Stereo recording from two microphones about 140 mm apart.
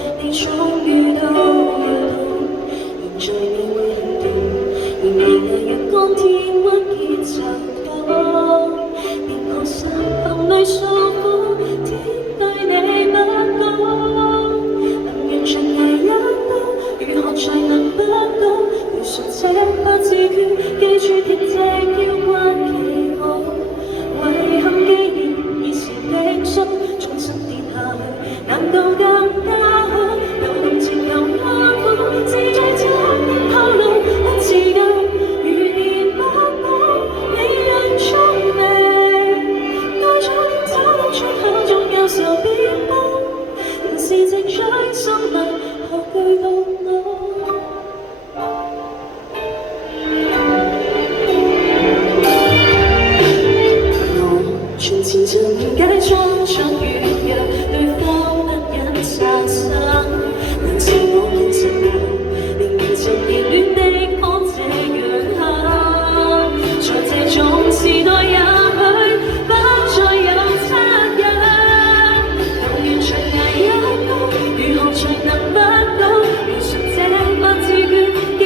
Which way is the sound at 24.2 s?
45° right (ahead or behind).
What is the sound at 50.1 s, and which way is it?
Music, 40° right (ahead or behind).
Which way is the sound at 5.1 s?
45° right (ahead or behind).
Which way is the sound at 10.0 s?
50° right (ahead or behind).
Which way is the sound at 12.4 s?
45° right (ahead or behind).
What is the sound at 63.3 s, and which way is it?
Music, 45° right (ahead or behind).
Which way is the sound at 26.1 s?
45° right (ahead or behind).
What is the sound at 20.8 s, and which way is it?
Music, 45° right (ahead or behind).